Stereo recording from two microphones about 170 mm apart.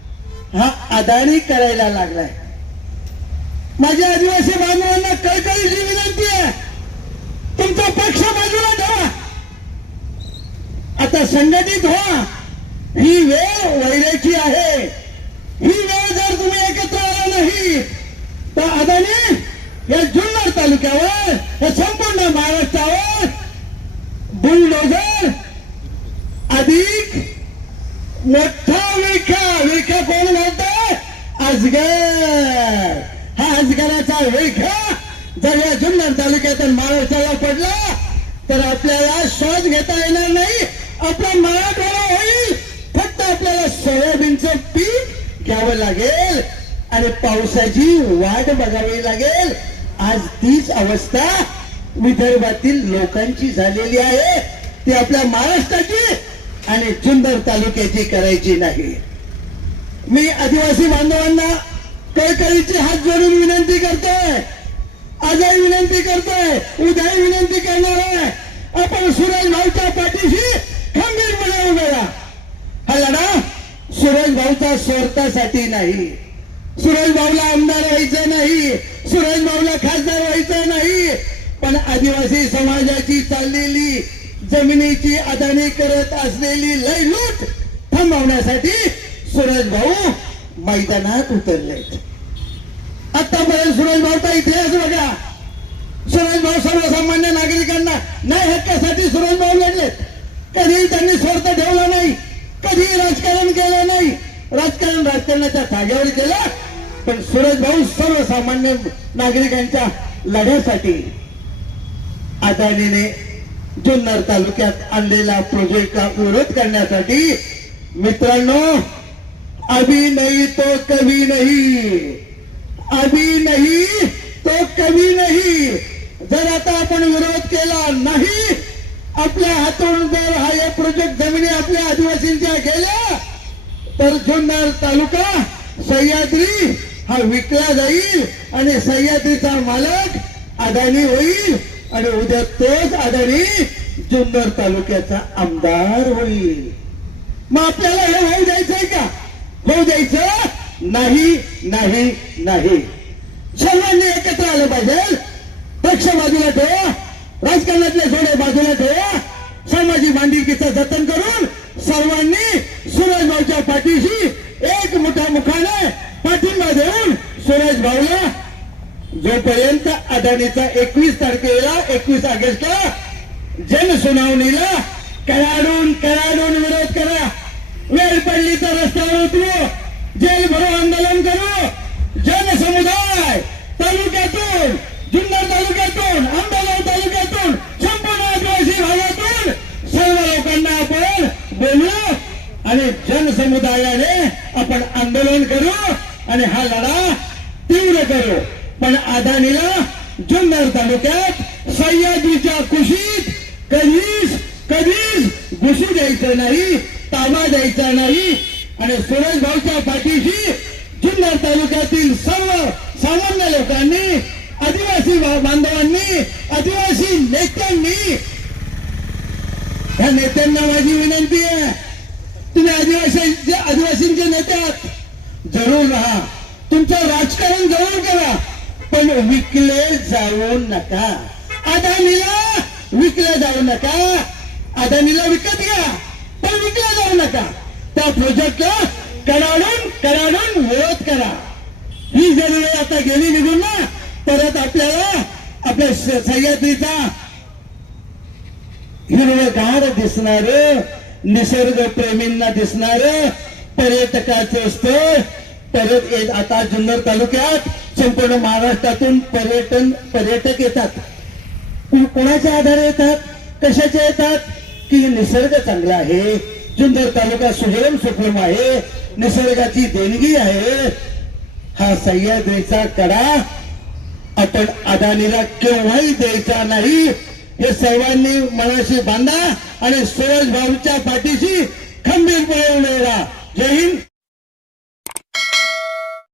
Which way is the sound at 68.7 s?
30° left (ahead or behind).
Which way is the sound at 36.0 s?
30° left (ahead or behind).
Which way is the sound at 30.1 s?
30° left (ahead or behind).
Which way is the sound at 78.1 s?
30° left (ahead or behind).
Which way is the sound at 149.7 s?
30° left (ahead or behind).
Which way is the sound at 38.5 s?
30° left (ahead or behind).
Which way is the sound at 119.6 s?
30° left (ahead or behind).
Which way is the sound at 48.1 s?
30° left (ahead or behind).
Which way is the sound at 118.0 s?
30° left (ahead or behind).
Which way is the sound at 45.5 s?
30° left (ahead or behind).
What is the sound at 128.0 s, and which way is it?
A man's voice, 30° left (ahead or behind).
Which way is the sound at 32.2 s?
30° left (ahead or behind).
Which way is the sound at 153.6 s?
30° left (ahead or behind).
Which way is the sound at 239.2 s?
45° left (ahead or behind).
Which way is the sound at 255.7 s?
50° left (ahead or behind).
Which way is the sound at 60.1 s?
30° left (ahead or behind).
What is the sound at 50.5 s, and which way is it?
A man's voice, 30° left (ahead or behind).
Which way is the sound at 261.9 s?
50° left (ahead or behind).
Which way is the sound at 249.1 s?
50° left (ahead or behind).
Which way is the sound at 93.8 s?
30° left (ahead or behind).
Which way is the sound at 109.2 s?
30° left (ahead or behind).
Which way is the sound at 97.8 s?
30° left (ahead or behind).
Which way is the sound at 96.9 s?
30° left (ahead or behind).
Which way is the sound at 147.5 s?
30° left (ahead or behind).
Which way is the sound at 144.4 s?
30° left (ahead or behind).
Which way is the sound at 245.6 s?
45° left (ahead or behind).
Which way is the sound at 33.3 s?
30° left (ahead or behind).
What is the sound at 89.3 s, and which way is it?
Speech, 30° left (ahead or behind).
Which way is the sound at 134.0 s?
30° left (ahead or behind).